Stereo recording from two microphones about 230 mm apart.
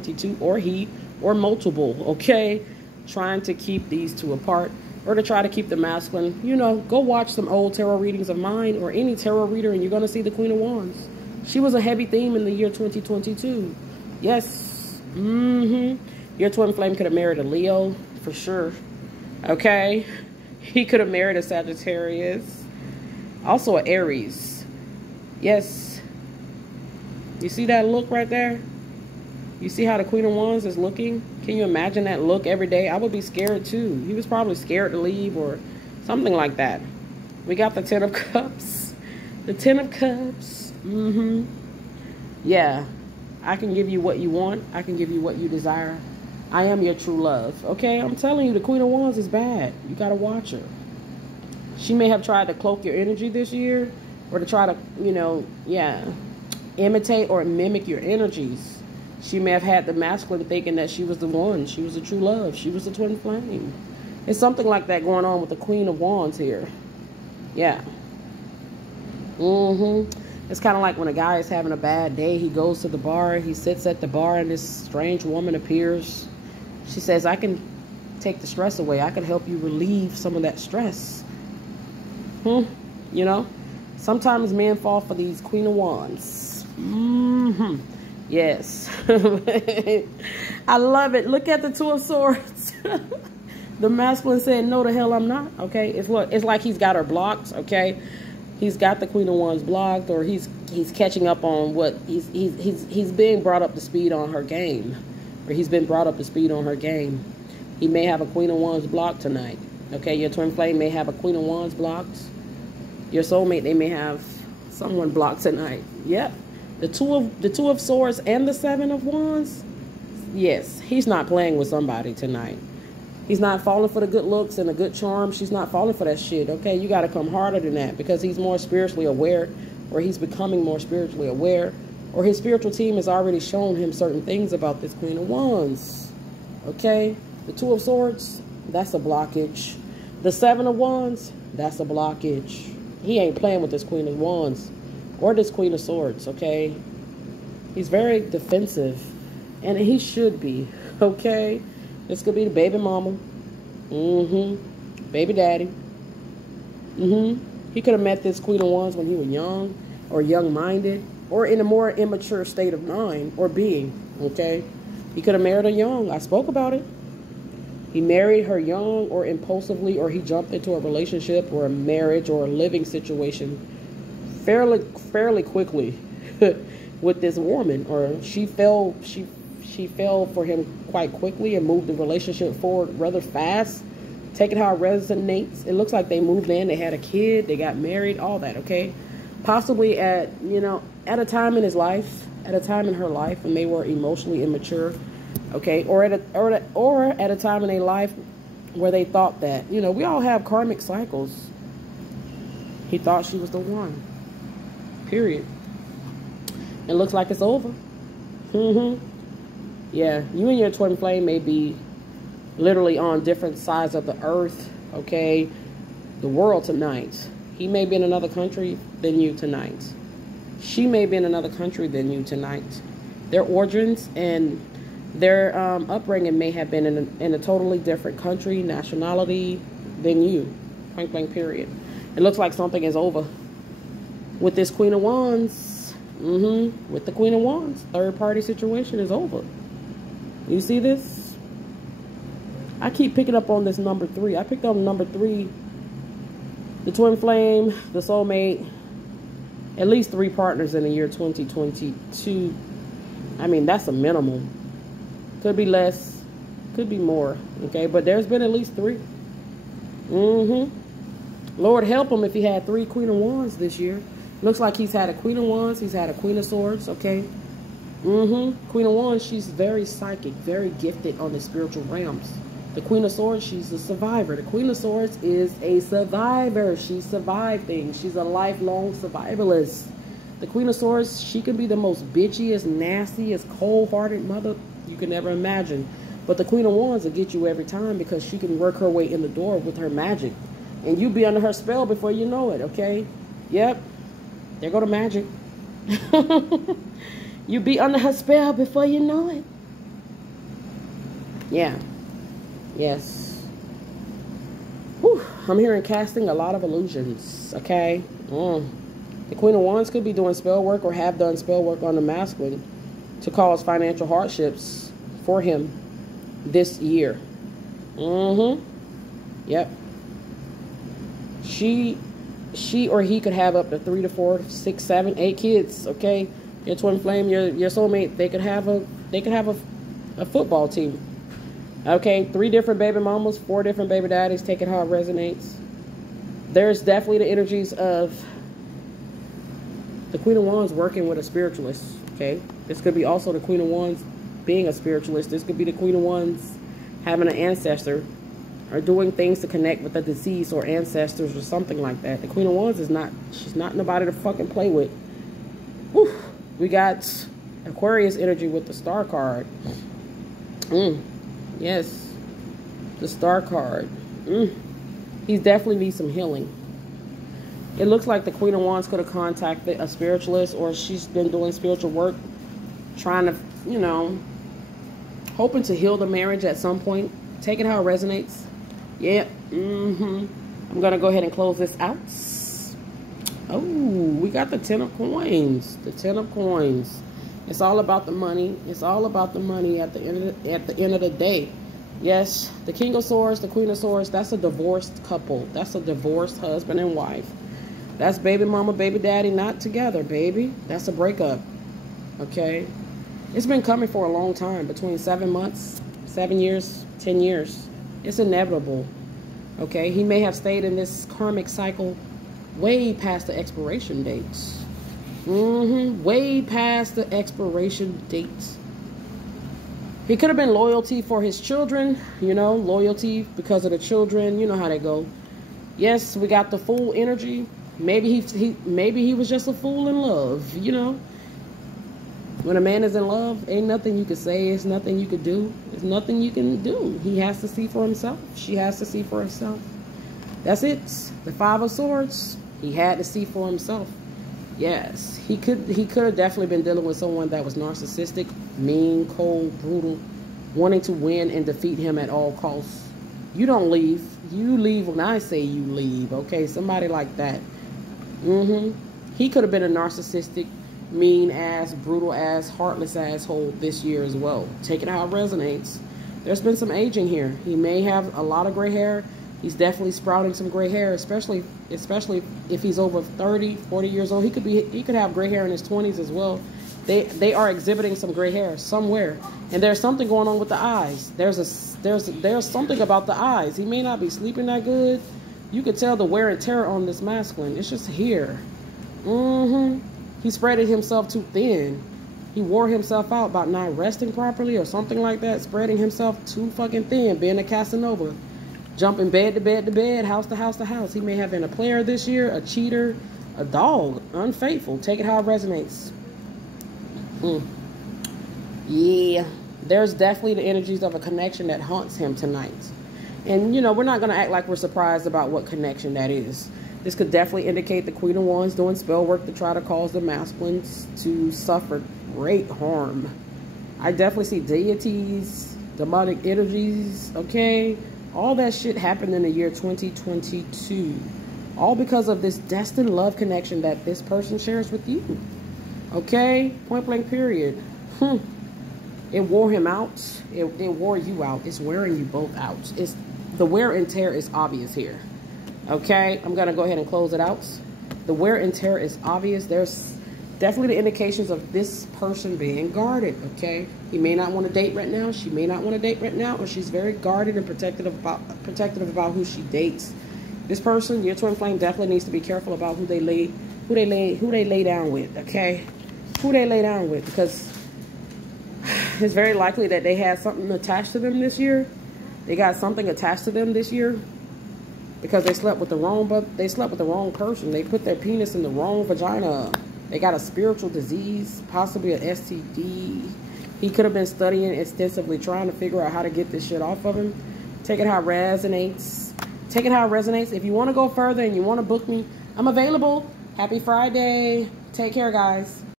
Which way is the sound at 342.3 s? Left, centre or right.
Centre.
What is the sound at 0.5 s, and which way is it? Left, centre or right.
Speech, centre.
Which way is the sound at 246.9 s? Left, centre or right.
Centre.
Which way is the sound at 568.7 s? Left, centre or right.
Centre.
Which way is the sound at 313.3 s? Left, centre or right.
Centre.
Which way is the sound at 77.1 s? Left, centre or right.
Centre.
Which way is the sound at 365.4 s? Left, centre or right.
Centre.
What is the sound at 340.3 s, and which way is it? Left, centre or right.
Speech, centre.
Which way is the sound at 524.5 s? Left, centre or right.
Centre.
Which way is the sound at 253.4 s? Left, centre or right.
Centre.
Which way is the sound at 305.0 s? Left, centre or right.
Centre.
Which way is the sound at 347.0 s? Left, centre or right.
Centre.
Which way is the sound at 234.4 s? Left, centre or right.
Centre.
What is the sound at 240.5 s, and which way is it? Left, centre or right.
Speech, centre.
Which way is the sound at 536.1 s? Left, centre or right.
Centre.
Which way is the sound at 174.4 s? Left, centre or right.
Centre.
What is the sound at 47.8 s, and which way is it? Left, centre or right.
A woman's voice, centre.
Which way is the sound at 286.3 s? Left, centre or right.
Centre.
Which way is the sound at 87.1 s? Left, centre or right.
Centre.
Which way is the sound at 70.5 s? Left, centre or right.
Centre.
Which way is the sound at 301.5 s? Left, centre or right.
Centre.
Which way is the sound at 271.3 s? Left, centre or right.
Centre.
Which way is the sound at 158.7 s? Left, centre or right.
Centre.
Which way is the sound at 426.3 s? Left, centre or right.
Centre.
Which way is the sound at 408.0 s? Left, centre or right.
Centre.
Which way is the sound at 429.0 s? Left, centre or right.
Centre.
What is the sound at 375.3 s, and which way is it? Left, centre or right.
Speech, centre.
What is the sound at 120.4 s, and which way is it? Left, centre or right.
Speech, centre.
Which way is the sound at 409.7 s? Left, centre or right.
Centre.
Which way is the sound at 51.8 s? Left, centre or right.
Centre.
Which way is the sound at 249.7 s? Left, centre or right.
Centre.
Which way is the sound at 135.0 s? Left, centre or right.
Centre.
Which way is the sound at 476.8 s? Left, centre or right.
Centre.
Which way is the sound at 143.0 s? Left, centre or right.
Centre.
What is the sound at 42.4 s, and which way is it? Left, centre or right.
Speech, centre.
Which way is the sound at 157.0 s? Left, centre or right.
Centre.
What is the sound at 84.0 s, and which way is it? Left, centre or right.
Speech, centre.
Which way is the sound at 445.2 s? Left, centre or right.
Centre.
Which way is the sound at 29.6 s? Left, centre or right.
Centre.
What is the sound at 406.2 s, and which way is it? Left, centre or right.
A woman's voice, centre.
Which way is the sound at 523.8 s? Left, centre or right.
Centre.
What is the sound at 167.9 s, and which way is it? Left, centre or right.
A woman's voice, centre.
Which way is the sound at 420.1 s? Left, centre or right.
Centre.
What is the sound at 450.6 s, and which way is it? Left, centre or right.
Speech, centre.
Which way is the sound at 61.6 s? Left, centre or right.
Centre.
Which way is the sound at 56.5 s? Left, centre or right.
Centre.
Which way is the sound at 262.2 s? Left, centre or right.
Centre.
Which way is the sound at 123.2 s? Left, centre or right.
Centre.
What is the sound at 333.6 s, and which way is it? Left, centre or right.
Speech, centre.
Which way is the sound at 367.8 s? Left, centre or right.
Centre.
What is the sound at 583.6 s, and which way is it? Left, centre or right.
Speech, centre.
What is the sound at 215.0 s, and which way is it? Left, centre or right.
Speech, centre.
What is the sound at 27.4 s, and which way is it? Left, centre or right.
Speech, centre.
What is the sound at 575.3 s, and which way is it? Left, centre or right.
Speech, centre.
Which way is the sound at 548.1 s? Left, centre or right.
Centre.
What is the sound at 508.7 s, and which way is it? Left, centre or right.
Speech, centre.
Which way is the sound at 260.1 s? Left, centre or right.
Centre.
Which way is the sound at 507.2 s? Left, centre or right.
Centre.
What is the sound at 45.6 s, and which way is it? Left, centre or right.
Speech, centre.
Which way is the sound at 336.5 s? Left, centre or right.
Centre.